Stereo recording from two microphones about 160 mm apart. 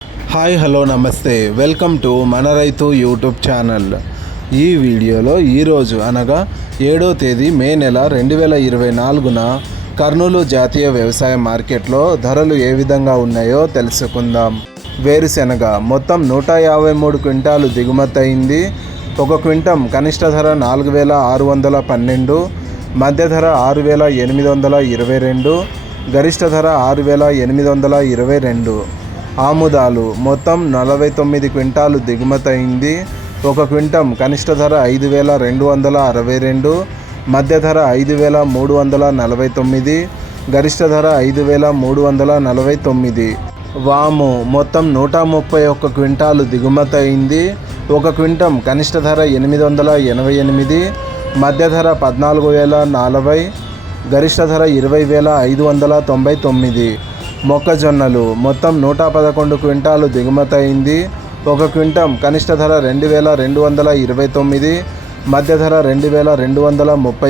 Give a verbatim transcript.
Hi hello నమస్తే, welcome to మన రైతు యూట్యూబ్ ఛానల్. ఈ వీడియోలో ఈరోజు అనగా ఏడో తేదీ మే నెల రెండు వేల ఇరవై నాలుగున కర్నూలు జాతీయ వ్యవసాయ మార్కెట్లో ధరలు ఏ విధంగా ఉన్నాయో తెలుసుకుందాం. వేరుశెనగ మొత్తం నూట యాభై మూడు క్వింటాలు దిగుమతి అయింది. ఒక క్వింటం కనిష్ట ధర నాలుగు వేల ఆరు వందల పన్నెండు, మధ్య ధర ఆరు వేల ఎనిమిది వందల ఇరవై రెండు, గరిష్ట ధర ఆరు వేల ఎనిమిది వందల ఇరవై రెండు. ఆముదాలు మొత్తం నలభై తొమ్మిది క్వింటాలు దిగుమతి అయింది. ఒక క్వింటం కనిష్ట ధర ఐదు వేల రెండు వందల అరవై రెండు, మధ్య ధర ఐదు వేల మూడు వందల నలభై తొమ్మిది, గరిష్ట ధర ఐదు వేల మూడు వందల నలభై తొమ్మిది. వాము మొత్తం నూట ముప్పై ఒక్క క్వింటాలు దిగుమతి అయింది. ఒక క్వింటం కనిష్ట ధర ఎనిమిది వందల ఎనభై ఎనిమిది, మధ్య ధర పద్నాలుగు వేల నలభై, గరిష్ట ధర ఇరవై వేల ఐదు వందల తొంభై తొమ్మిది. మొక్కజొన్నలు మొత్తం నూట పదకొండు క్వింటాలు దిగుమతి అయింది. ఒక క్వింటం కనిష్ట ధర రెండు వేల రెండు వందల ఇరవై తొమ్మిది, మధ్య ధర రెండు వేల రెండు వందల ముప్పై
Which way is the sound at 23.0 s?
20° right (ahead or behind).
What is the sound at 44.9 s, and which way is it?
Speech, 20° right (ahead or behind).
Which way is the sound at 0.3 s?
55° right (ahead or behind).